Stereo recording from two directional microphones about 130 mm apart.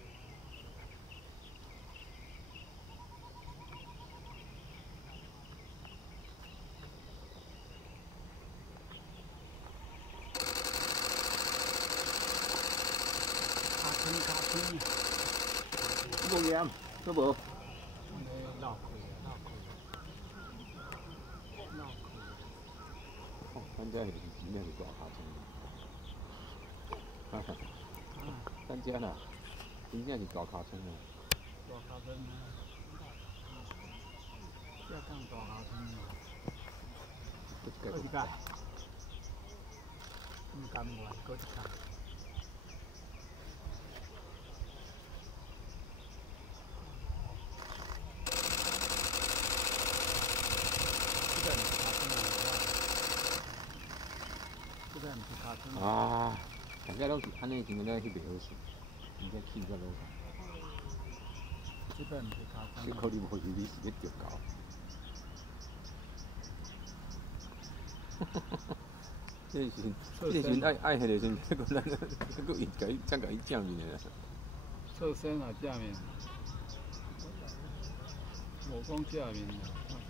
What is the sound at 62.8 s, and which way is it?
Speech, 30° right (ahead or behind).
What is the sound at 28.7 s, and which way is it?
Speech, 30° right (ahead or behind).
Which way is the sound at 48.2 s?
25° left (ahead or behind).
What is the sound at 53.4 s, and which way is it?
Vehicle, 30° right (ahead or behind).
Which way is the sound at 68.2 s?
25° right (ahead or behind).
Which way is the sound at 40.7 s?
30° right (ahead or behind).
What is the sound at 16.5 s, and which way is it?
Speech, 30° right (ahead or behind).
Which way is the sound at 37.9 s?
30° right (ahead or behind).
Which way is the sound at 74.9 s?
10° right (ahead or behind).